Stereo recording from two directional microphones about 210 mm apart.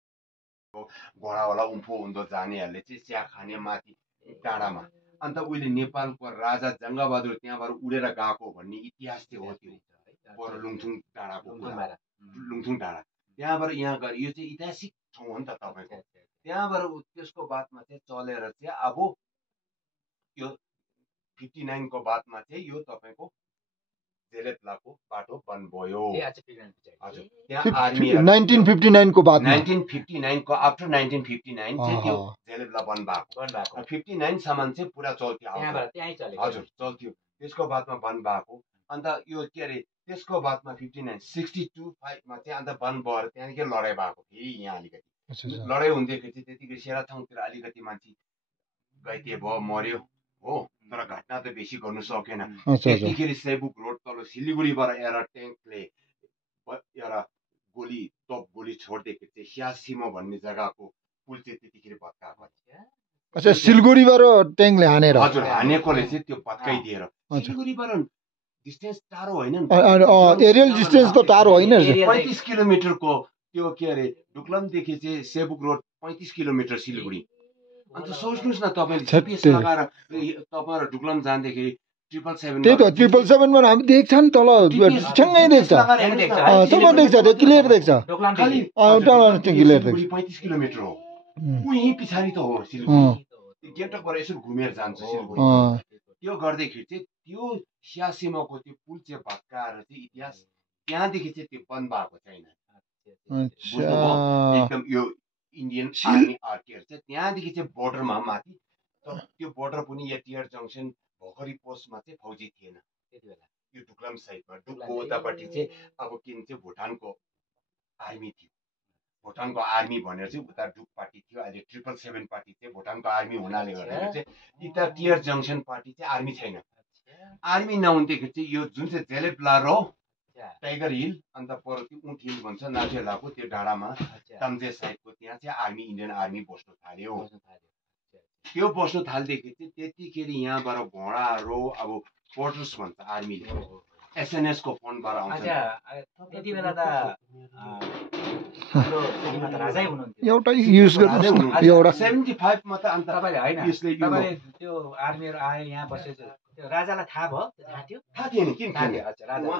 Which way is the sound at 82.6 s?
35° right (ahead or behind).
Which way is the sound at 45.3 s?
25° right (ahead or behind).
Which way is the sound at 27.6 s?
20° right (ahead or behind).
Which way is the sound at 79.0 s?
35° right (ahead or behind).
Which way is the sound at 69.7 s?
40° right (ahead or behind).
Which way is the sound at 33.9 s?
Centre (ahead or behind).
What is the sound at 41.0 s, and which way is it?
Speech, centre (ahead or behind).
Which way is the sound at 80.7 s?
Centre (ahead or behind).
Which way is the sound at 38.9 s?
Centre (ahead or behind).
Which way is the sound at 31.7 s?
25° right (ahead or behind).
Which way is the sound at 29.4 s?
Centre (ahead or behind).